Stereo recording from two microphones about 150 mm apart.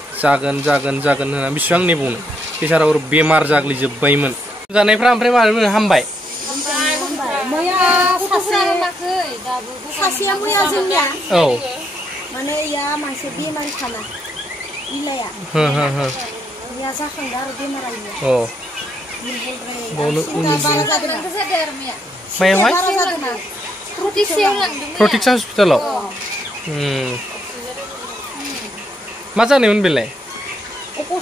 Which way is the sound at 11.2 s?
Centre (ahead or behind).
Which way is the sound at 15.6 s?
5° right (ahead or behind).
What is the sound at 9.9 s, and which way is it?
Speech, 15° left (ahead or behind).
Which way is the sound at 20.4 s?
20° left (ahead or behind).